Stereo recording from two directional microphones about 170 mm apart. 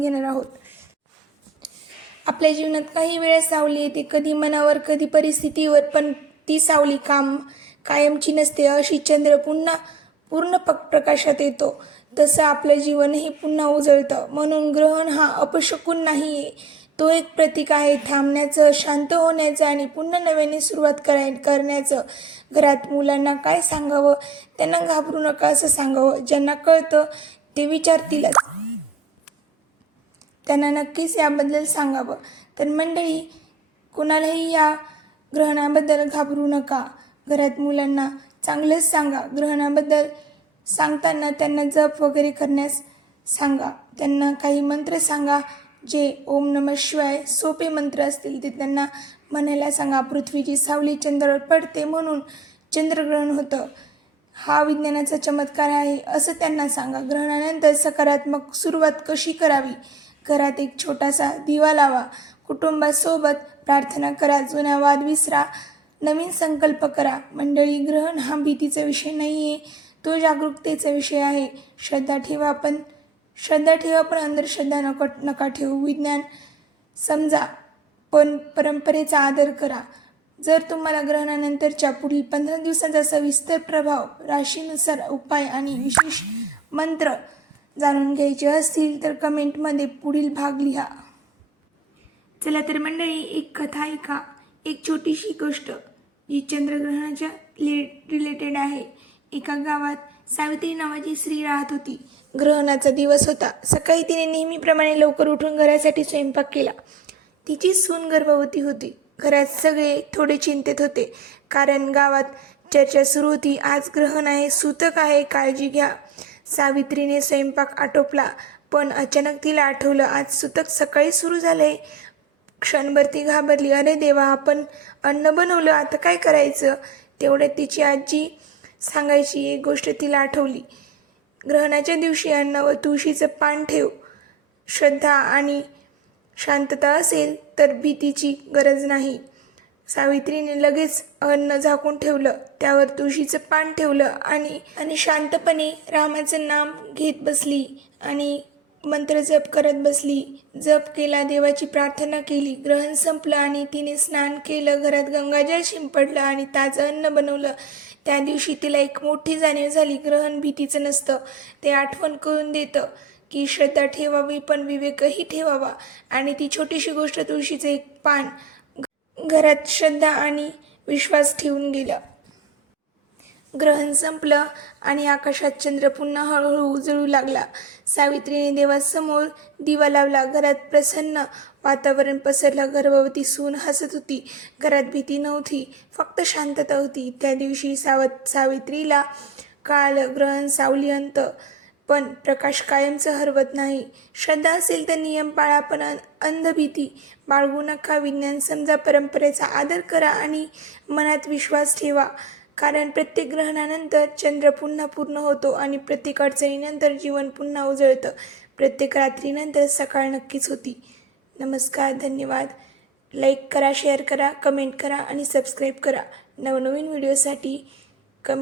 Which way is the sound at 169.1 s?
30° right (ahead or behind).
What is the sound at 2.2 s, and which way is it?
A woman's voice, 30° right (ahead or behind).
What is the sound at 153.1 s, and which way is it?
A woman's voice, 50° right (ahead or behind).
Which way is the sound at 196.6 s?
45° right (ahead or behind).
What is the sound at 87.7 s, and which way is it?
A woman's voice, 20° right (ahead or behind).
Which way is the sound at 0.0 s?
15° right (ahead or behind).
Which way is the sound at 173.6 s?
45° right (ahead or behind).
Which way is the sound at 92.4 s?
10° right (ahead or behind).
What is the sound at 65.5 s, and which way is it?
A woman's voice, 25° right (ahead or behind).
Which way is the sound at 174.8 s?
60° right (ahead or behind).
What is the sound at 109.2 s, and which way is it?
A woman's voice, 65° right (ahead or behind).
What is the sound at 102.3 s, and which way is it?
A woman's voice, 40° right (ahead or behind).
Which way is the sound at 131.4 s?
55° right (ahead or behind).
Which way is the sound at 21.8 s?
30° right (ahead or behind).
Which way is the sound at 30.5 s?
25° right (ahead or behind).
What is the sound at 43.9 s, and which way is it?
A woman's voice, 25° right (ahead or behind).